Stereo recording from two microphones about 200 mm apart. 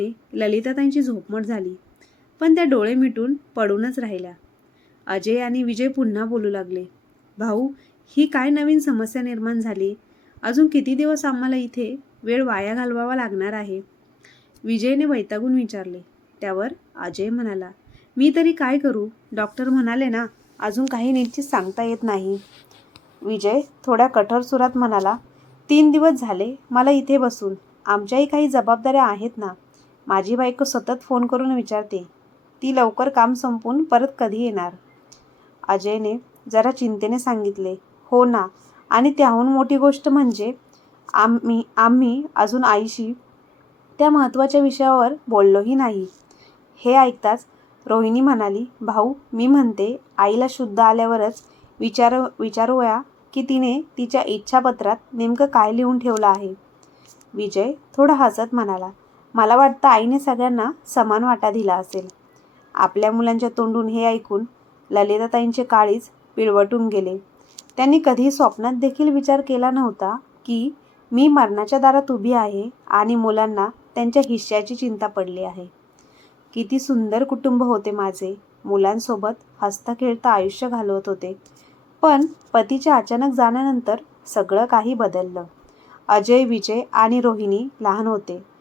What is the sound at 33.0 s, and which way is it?
A woman's voice, 10° right (ahead or behind).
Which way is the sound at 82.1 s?
10° right (ahead or behind).